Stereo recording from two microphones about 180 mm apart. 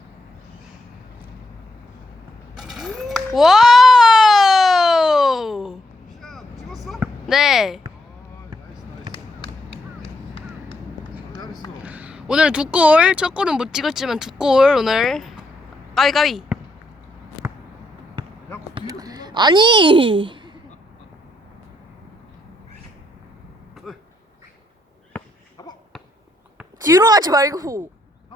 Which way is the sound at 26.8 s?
20° right (ahead or behind).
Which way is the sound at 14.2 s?
5° right (ahead or behind).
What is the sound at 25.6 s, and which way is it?
Basketball bounce, 20° left (ahead or behind).